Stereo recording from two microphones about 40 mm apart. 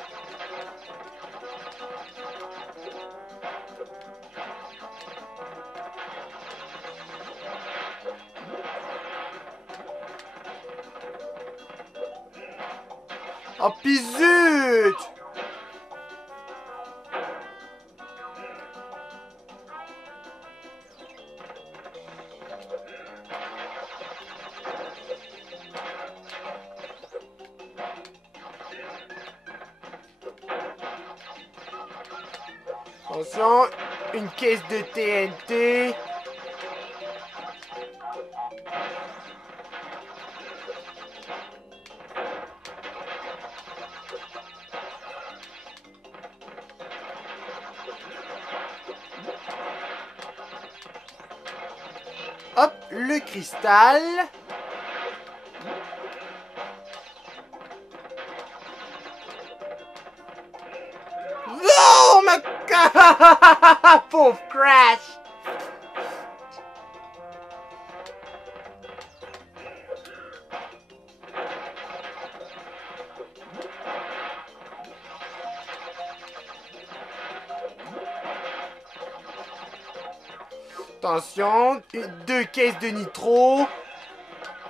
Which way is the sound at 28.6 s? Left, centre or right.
Centre.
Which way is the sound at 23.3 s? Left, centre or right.
Centre.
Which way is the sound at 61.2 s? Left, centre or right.
Right.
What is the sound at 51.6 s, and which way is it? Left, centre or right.
Music, centre.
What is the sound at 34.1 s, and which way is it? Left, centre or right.
Speech, centre.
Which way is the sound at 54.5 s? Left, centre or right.
Centre.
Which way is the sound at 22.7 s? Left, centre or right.
Right.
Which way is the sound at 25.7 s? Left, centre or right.
Centre.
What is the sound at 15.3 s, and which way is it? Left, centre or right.
Music, centre.